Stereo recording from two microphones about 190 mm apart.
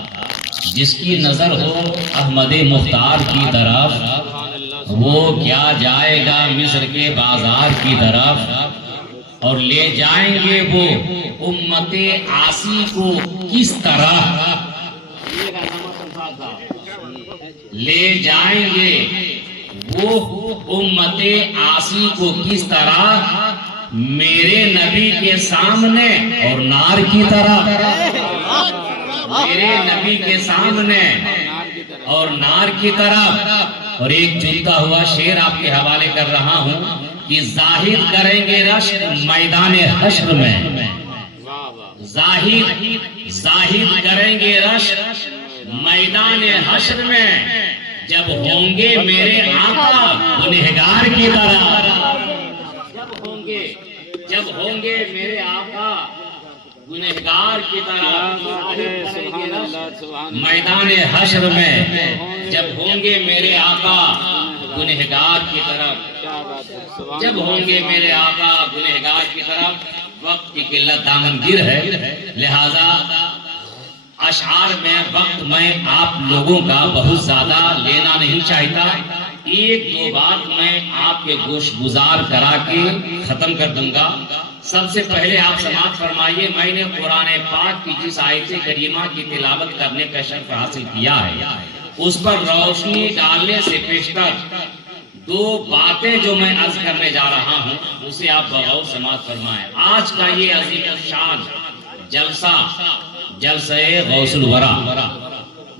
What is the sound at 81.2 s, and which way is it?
Speech, 60° right (ahead or behind).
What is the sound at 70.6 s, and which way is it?
Speech, 60° right (ahead or behind).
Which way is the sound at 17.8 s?
50° right (ahead or behind).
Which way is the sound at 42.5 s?
60° right (ahead or behind).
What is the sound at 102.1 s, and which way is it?
A man's voice, 60° right (ahead or behind).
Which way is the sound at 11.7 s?
55° right (ahead or behind).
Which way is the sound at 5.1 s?
60° right (ahead or behind).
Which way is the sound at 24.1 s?
60° right (ahead or behind).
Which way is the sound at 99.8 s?
60° right (ahead or behind).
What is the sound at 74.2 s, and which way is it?
Speech, 60° right (ahead or behind).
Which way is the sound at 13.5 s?
55° right (ahead or behind).